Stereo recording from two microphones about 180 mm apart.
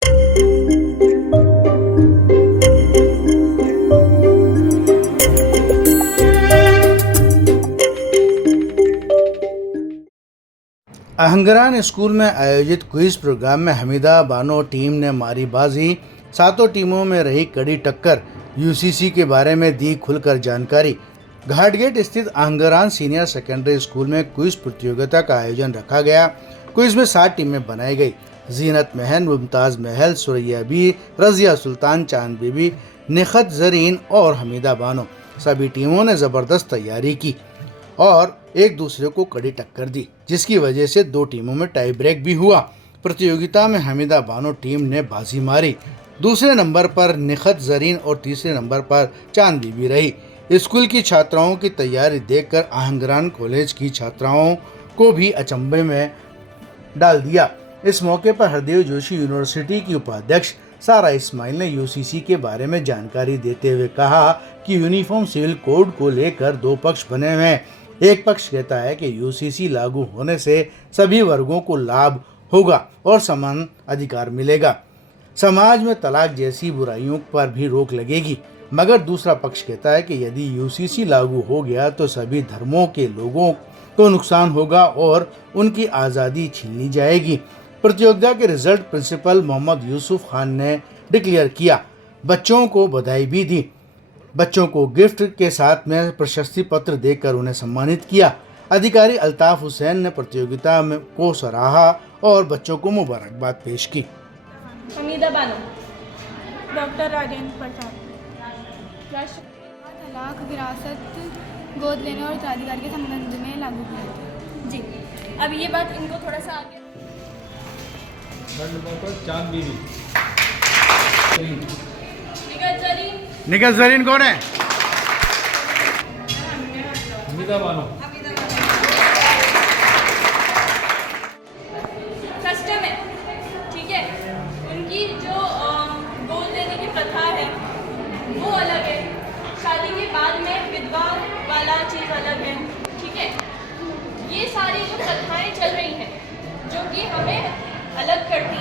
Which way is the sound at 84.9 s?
20° right (ahead or behind).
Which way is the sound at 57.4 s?
15° right (ahead or behind).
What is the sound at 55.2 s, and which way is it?
Speech, 25° right (ahead or behind).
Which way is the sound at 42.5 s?
20° right (ahead or behind).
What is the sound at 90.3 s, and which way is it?
Speech, 20° right (ahead or behind).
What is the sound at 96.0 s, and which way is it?
Speech, 45° right (ahead or behind).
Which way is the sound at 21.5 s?
20° right (ahead or behind).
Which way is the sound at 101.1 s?
45° right (ahead or behind).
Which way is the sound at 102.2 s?
20° right (ahead or behind).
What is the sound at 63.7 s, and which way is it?
Music, 15° right (ahead or behind).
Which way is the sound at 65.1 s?
15° right (ahead or behind).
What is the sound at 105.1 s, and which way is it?
Speech, 50° right (ahead or behind).